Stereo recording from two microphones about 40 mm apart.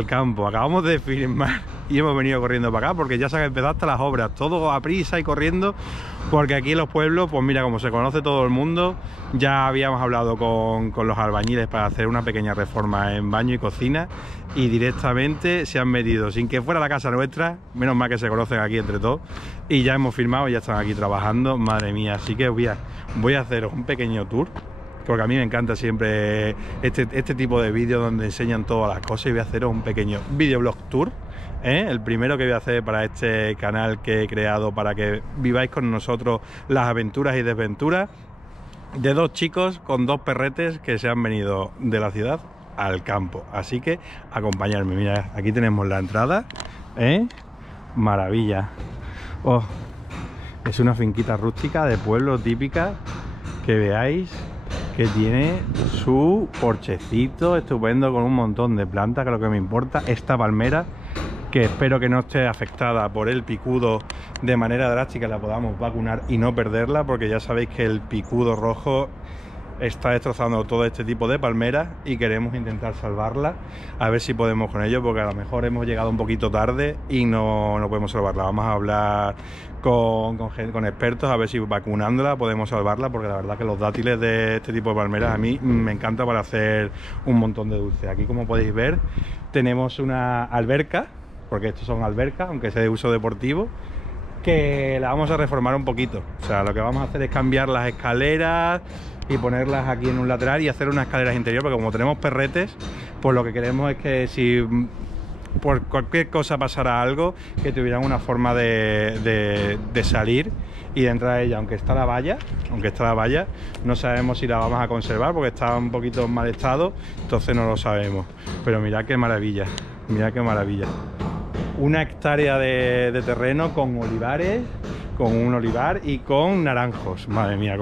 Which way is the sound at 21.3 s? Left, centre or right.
Centre.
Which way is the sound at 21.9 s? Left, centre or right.
Right.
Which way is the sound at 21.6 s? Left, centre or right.
Right.